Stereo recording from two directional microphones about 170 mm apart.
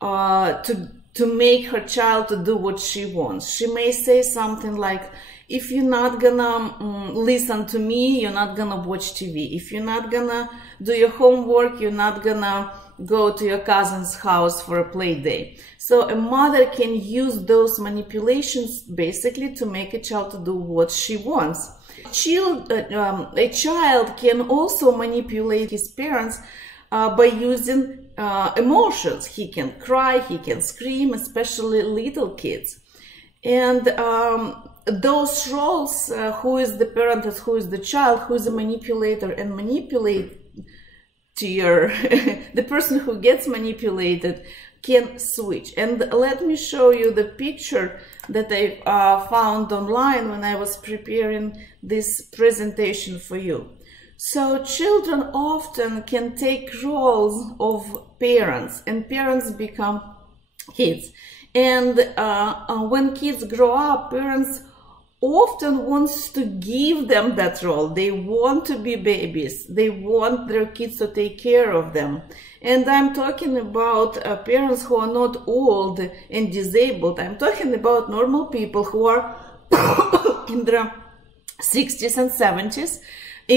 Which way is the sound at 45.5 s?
15° right (ahead or behind).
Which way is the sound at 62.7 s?
10° right (ahead or behind).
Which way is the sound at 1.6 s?
20° right (ahead or behind).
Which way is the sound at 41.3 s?
15° right (ahead or behind).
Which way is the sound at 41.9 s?
10° right (ahead or behind).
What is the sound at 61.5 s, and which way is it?
Speech, 10° right (ahead or behind).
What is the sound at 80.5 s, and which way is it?
Speech, 10° right (ahead or behind).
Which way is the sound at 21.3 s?
15° right (ahead or behind).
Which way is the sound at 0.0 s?
10° right (ahead or behind).